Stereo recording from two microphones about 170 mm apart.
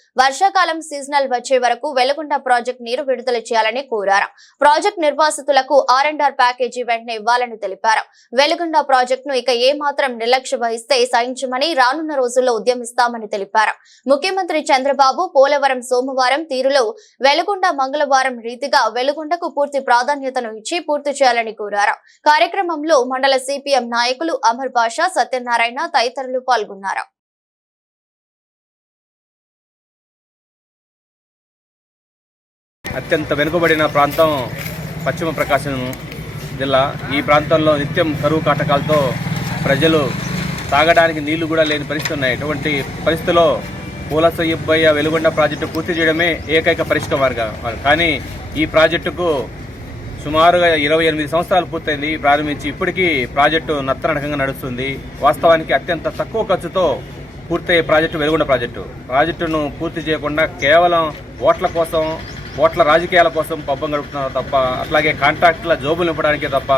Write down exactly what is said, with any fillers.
వర్షాకాలం సీజనల్ వచ్చే వరకు వెలుగొండ ప్రాజెక్టు నీరు విడుదల చేయాలని కోరారు. ప్రాజెక్టు నిర్వాసితులకు ఆర్ అండ్ ఆర్ ప్యాకేజీ వెంటనే ఇవ్వాలని తెలిపారు. వెలుగొండ ప్రాజెక్టును ఇక ఏ మాత్రం నిర్లక్ష్య వహిస్తే సహించమని రానున్న రోజుల్లో ఉద్యమిస్తామని తెలిపారు. ముఖ్యమంత్రి చంద్రబాబు పోలవరం సోమవారం తీరులో వెలుగొండ మంగళవారం రీతిగా వెలుగొండకు పూర్తి ప్రాధాన్యతను ఇచ్చి పూర్తి చేయాలని కోరారు. కార్యక్రమంలో మండల సిపిఎం నాయకులు అమర్ బాషా, సత్యనారాయణ తదితరులు పాల్గొన్నారు. అత్యంత వెనుకబడిన ప్రాంతం పశ్చిమ ప్రకాశం జిల్లా. ఈ ప్రాంతంలో నిత్యం కరువు కాటకాలతో ప్రజలు తాగడానికి నీళ్లు కూడా లేని పరిస్థితి ఉన్నాయి. ఇటువంటి పరిస్థితిలో పూలసయ్యబ్బయ్య వెలుగొండ ప్రాజెక్టు పూర్తి చేయడమే ఏకైక పరిష్కారం. కానీ ఈ ప్రాజెక్టుకు సుమారుగా ఇరవై ఎనిమిది సంవత్సరాలు పూర్తయింది ప్రారంభించి. ఇప్పటికీ ప్రాజెక్టు నత్తనడకంగా నడుస్తుంది. వాస్తవానికి అత్యంత తక్కువ ఖర్చుతో పూర్తయ్యే ప్రాజెక్టు వెలుగొండ ప్రాజెక్టు. ప్రాజెక్టును పూర్తి చేయకుండా కేవలం ఓట్ల కోసం, ఓట్ల రాజకీయాల కోసం పబ్బం గడుపుతున్నారు తప్ప, అట్లాగే కాంట్రాక్టుల జోబులు నింపడానికే తప్ప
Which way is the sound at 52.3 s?
20° left (ahead or behind).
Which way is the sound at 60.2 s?
5° right (ahead or behind).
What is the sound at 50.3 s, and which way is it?
Speech, 5° right (ahead or behind).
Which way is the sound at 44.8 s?
20° left (ahead or behind).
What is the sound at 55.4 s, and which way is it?
Speech, 20° left (ahead or behind).